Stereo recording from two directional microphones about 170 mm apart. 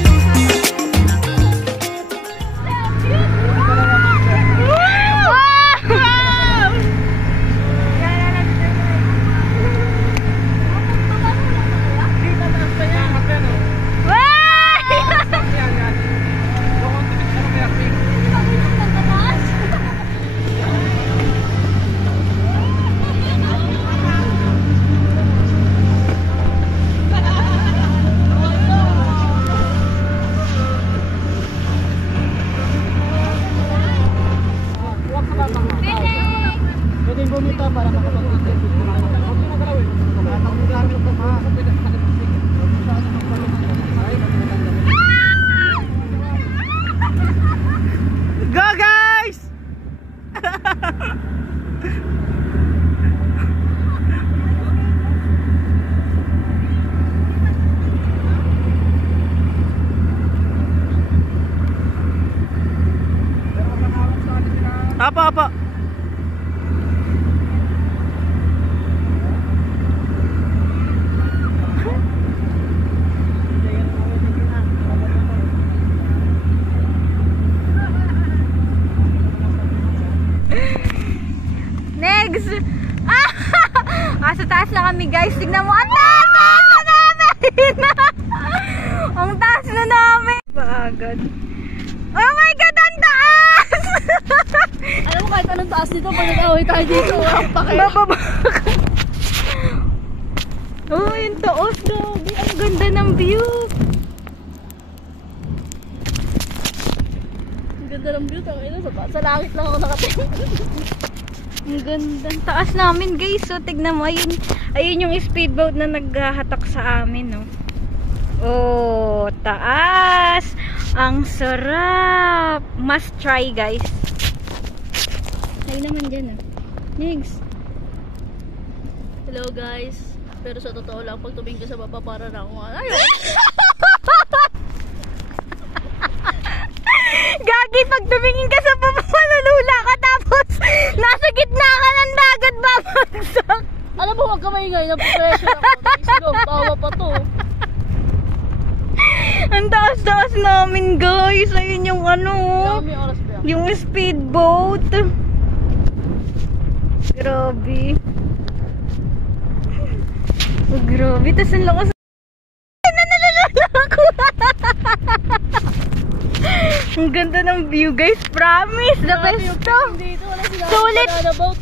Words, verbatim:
Apa-apa? Next! Ah! Ah, sa taas na kami guys. Tignan mo. Ang taas na namin! Ang taas na namin! Paagad. Oh my God! Ang taas! Alam mo kahit anong taas dito, pag nag-away tayo dito, ang pakay. Mababaka. Oh, yung taos daw. Ang ganda ng view. Ang ganda ng view. Sa, sa langit lang ako nakatingin. Ang ganda. Ang taas namin guys. So, tignan mo. Ayun, ayun yung speedboat na naghahatak sa amin. No? Oh, taas. Ang sarap. Must try guys. Ayun naman dyan ah. Next. Hello guys. Pero sa totoo lang, pag tumingin ka sa baba para na akong ayun. Gagi, pag tumingin ka sa baba, malulula ka tapos nasa gitna ka ng dagat babagsak. Alam mo, wag ka maingay. Napressure ako. Naisip, tawa pa to. Ang taas-taas namin guys. Ayun yung ano. Yung speedboat. Grabe. Oh, grabe. Tapos ang lakas. Na nalalala ako. Ang ganda ng view guys. Promise. The best to. Sulit.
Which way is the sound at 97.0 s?
Centre (ahead or behind).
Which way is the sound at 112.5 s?
Centre (ahead or behind).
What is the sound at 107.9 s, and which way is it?
Speech, 25° right (ahead or behind).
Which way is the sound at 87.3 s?
10° left (ahead or behind).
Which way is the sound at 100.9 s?
5° left (ahead or behind).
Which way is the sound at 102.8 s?
5° left (ahead or behind).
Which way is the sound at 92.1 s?
10° left (ahead or behind).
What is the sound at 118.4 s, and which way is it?
Speech, 5° right (ahead or behind).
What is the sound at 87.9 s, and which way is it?
Vehicle, centre (ahead or behind).